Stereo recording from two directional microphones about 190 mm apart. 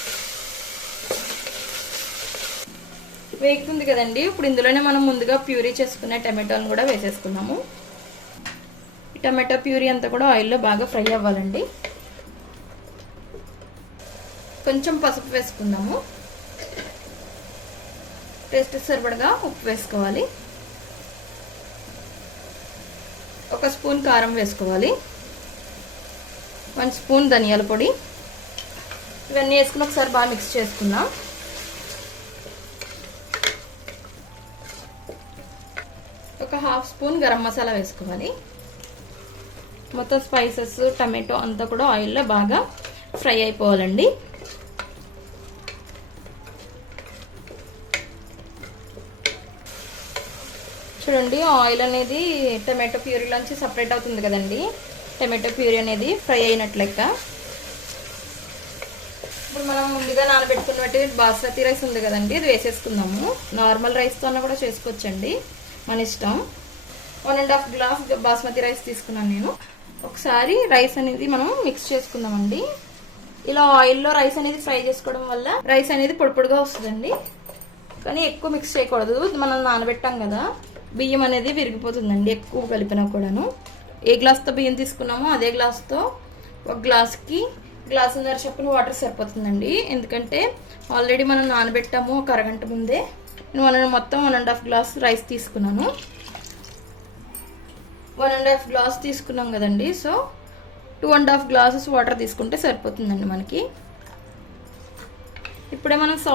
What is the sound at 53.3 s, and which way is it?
Speech, 40° left (ahead or behind).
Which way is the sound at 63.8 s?
45° left (ahead or behind).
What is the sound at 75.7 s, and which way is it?
A woman's voice, 45° left (ahead or behind).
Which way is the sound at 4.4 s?
50° left (ahead or behind).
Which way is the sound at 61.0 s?
50° left (ahead or behind).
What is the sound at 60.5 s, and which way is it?
Speech, 35° left (ahead or behind).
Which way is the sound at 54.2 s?
25° left (ahead or behind).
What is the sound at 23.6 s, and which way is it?
Speech, 50° left (ahead or behind).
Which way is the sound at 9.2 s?
40° left (ahead or behind).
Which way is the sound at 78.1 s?
15° left (ahead or behind).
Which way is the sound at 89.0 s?
50° left (ahead or behind).